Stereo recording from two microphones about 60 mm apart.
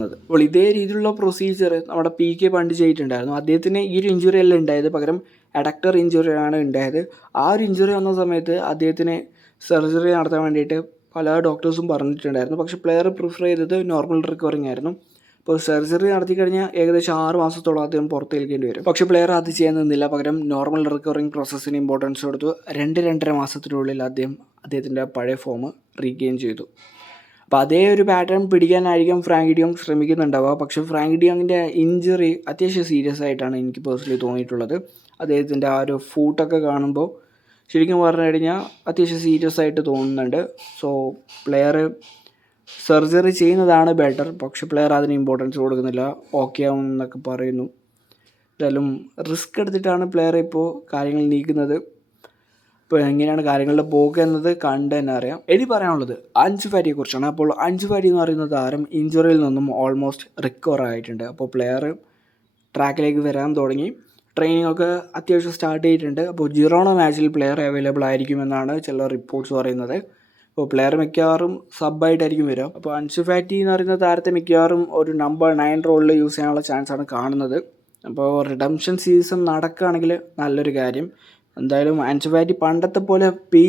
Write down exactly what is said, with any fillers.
അപ്പോൾ ഇതേ രീതിയിലുള്ള പ്രൊസീജിയർ നമ്മുടെ പി കെ പണ്ട് ചെയ്തിട്ടുണ്ടായിരുന്നു. അദ്ദേഹത്തിന് ഈ ഒരു ഇഞ്ചുറി അല്ല ഉണ്ടായത്, പകരം അഡക്ടർ ഇഞ്ചുറിയാണ് ഉണ്ടായത്. ആ ഒരു ഇഞ്ചുറി വന്ന സമയത്ത് അദ്ദേഹത്തിന് സർജറി നടത്താൻ വേണ്ടിയിട്ട് പല ഡോക്ടേഴ്സും പറഞ്ഞിട്ടുണ്ടായിരുന്നു. പക്ഷേ പ്ലെയർ പ്രിഫർ ചെയ്തത് നോർമൽ റിക്കവറിങ് ആയിരുന്നു. അപ്പോൾ സർജറി നടത്തി കഴിഞ്ഞാൽ ഏകദേശം ആറ് മാസത്തോളം അദ്ദേഹം പുറത്ത് നിൽക്കേണ്ടി വരും. പക്ഷേ പ്ലെയർ അത് ചെയ്യാൻ നിന്നില്ല, പകരം നോർമൽ റിക്കവറിങ് പ്രോസസ്സിന് ഇമ്പോർട്ടൻസ് കൊടുത്തു. രണ്ട് രണ്ടര മാസത്തിനുള്ളിൽ അദ്ദേഹം അദ്ദേഹത്തിൻ്റെ പഴയ ഫോം റീഗെയിൻ ചെയ്തു. അപ്പോൾ അതേ ഒരു പാറ്റേൺ പിടിക്കാനായിരിക്കും ഫ്രാങ്കി ഡിയോങ് ശ്രമിക്കുന്നുണ്ടാവുക. പക്ഷേ ഫ്രാങ്കി ഡിയോങ്ങിൻ്റെ ഇഞ്ചുറി അത്യാവശ്യം സീരിയസ് ആയിട്ടാണ് എനിക്ക് പേഴ്സണലി തോന്നിയിട്ടുള്ളത്. അദ്ദേഹത്തിൻ്റെ ആ ഒരു ഫൂട്ടൊക്കെ കാണുമ്പോൾ ശരിക്കും പറഞ്ഞു കഴിഞ്ഞാൽ അത്യാവശ്യം സീരിയസ് ആയിട്ട് തോന്നുന്നുണ്ട്. സോ പ്ലെയർ സർജറി ചെയ്യുന്നതാണ് ബെറ്റർ, പക്ഷേ പ്ലെയർ അതിന് ഇമ്പോർട്ടൻസ് കൊടുക്കുന്നില്ല. ഓക്കെ ആവും എന്നൊക്കെ പറയുന്നു. എന്തായാലും റിസ്ക് എടുത്തിട്ടാണ് പ്ലെയർ ഇപ്പോൾ കാര്യങ്ങൾ നീക്കുന്നത്. ഇപ്പോൾ എങ്ങനെയാണ് കാര്യങ്ങളുടെ പോക്ക് എന്നത് കണ്ട് തന്നെ അറിയാം. എനിക്ക് പറയാനുള്ളത് അൻസു ഫാറ്റിയെ കുറിച്ചാണ്. അപ്പോൾ അൻസു ഫാറ്റി എന്ന് പറയുന്ന താരം ഇഞ്ചുറിയിൽ നിന്നും ഓൾമോസ്റ്റ് റിക്കവർ ആയിട്ടുണ്ട്. അപ്പോൾ പ്ലെയർ ട്രാക്കിലേക്ക് വരാൻ തുടങ്ങി, ട്രെയിനിങ് ഒക്കെ അത്യാവശ്യം സ്റ്റാർട്ട് ചെയ്തിട്ടുണ്ട്. അപ്പോൾ ജിറോണ മാച്ചിൽ പ്ലെയർ അവൈലബിൾ ആയിരിക്കുമെന്നാണ് ചില റിപ്പോർട്ട്സ് പറയുന്നത്. അപ്പോൾ പ്ലെയർ മിക്കവാറും സബ്ബായിട്ടായിരിക്കും വരിക. അപ്പോൾ അൻസു ഫാറ്റി എന്ന് പറയുന്ന താരത്തെ മിക്കവാറും ഒരു നമ്പർ നയൻ റോളിൽ യൂസ് ചെയ്യാനുള്ള ചാൻസാണ് കാണുന്നത്. അപ്പോൾ റിഡംഷൻ സീസൺ നടക്കുകയാണെങ്കിൽ നല്ലൊരു കാര്യം. എന്തായാലും അൻസു ഫാറ്റി പണ്ടത്തെ പോലെ പീ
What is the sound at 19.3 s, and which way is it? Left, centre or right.
Speech, left.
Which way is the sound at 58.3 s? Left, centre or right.
Left.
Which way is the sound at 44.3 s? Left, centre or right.
Left.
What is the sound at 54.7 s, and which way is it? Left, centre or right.
Speech, left.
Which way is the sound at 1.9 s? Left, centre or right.
Left.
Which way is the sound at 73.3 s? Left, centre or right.
Left.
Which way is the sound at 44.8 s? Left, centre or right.
Left.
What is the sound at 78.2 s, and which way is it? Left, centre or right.
Speech, centre.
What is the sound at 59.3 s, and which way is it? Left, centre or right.
Speech, left.